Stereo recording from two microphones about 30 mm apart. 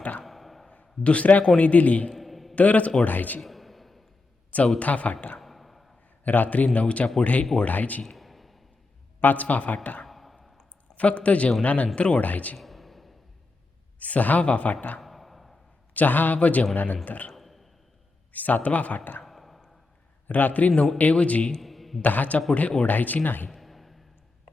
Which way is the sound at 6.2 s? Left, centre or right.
Left.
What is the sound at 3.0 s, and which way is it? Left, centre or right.
A man's voice, left.